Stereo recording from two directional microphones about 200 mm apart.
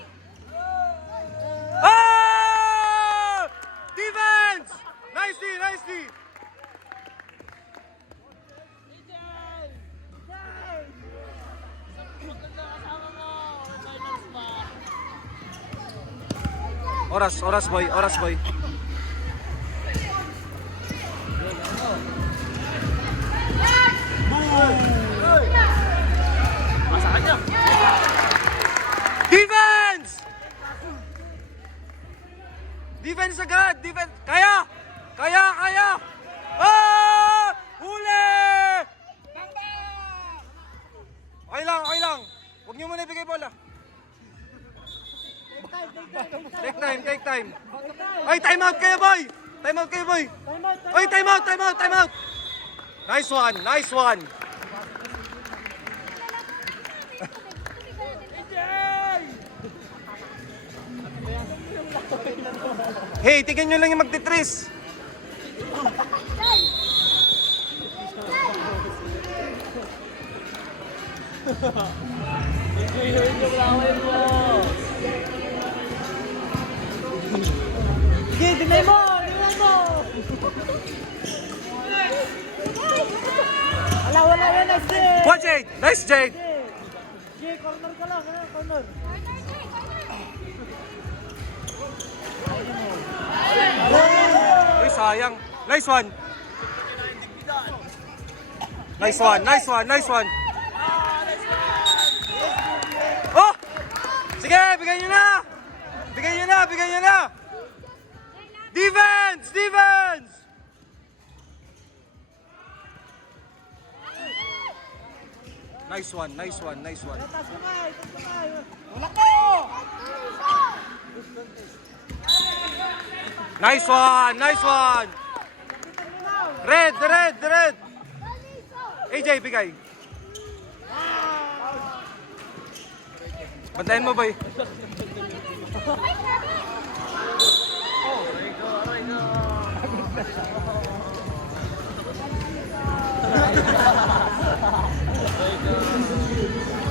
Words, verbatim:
Oh! Defense! Nicely, nicely. Oras, oras boy, oras boy. Defense! Defense agad! Defense! Kaya! Kaya! Kaya! Ah! Huli! Okay lang, okay lang. Huwag niyo muna ibigay bola. Take time, take time. Ay, time out kayo boy! Time out kayo boy! Ay, time out, time out, time out! Nice one, nice one! Hey, tingnan nyo lang yung magtitris. Sige, tingnan mo! Tingnan mo! Wala, wala, wala, nice Jade! What Jade? Nice Jade! Jade, corner ka lang, ha? Corner! Uy, sayang. Nice one. Nice one, nice one, nice one. Oh! Sige, bigyan nyo na! Bigyan nyo na, bigyan nyo na! Defense! Defense! Nice one, nice one, nice one. Wala ko! Nice one, nice one. Red, red, red. A J, bigay. Bantayan mo, boy.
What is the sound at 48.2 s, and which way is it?
Speech, centre (ahead or behind).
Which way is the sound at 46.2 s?
50° right (ahead or behind).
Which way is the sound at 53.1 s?
Centre (ahead or behind).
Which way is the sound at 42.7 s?
15° right (ahead or behind).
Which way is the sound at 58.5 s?
20° left (ahead or behind).